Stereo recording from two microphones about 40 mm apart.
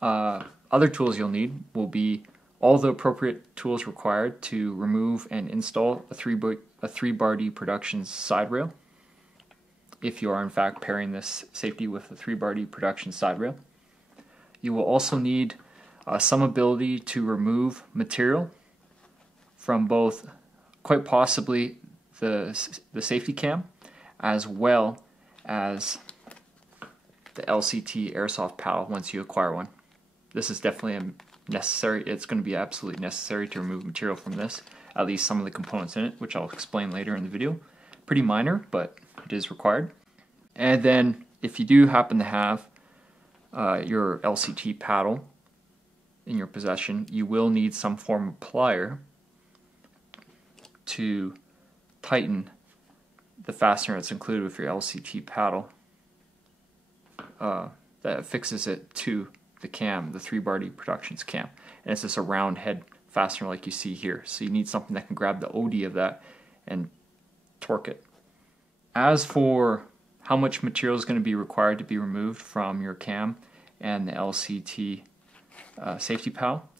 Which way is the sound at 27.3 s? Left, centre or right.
Right.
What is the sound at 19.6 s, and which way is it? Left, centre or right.
Speech, right.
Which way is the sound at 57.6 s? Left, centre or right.
Right.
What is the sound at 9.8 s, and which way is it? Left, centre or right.
Speech, right.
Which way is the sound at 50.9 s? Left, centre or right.
Centre.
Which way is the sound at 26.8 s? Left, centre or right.
Right.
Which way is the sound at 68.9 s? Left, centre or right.
Right.